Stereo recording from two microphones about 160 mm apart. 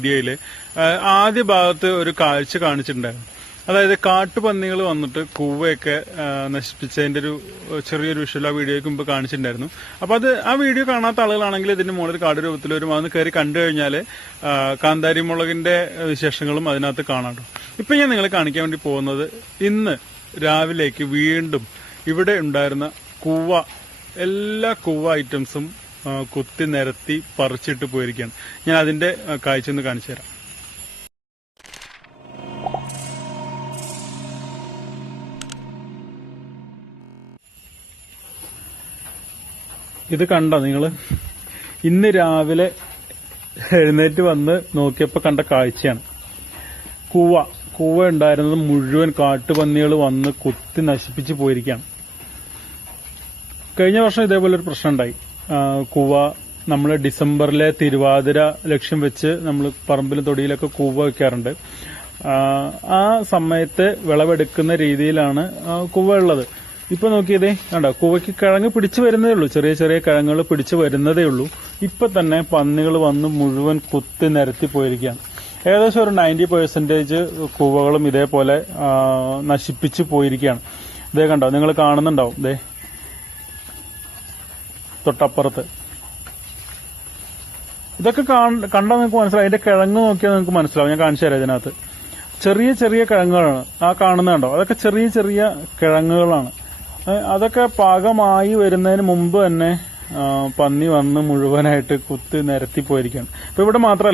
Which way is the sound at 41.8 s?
Centre (ahead or behind).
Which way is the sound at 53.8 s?
5° right (ahead or behind).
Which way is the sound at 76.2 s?
35° right (ahead or behind).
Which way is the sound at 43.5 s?
20° right (ahead or behind).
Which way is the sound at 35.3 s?
Centre (ahead or behind).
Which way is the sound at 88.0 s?
Centre (ahead or behind).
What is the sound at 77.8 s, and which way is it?
Speech, centre (ahead or behind).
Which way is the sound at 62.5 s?
5° right (ahead or behind).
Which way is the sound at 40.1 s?
10° right (ahead or behind).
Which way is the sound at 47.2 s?
Centre (ahead or behind).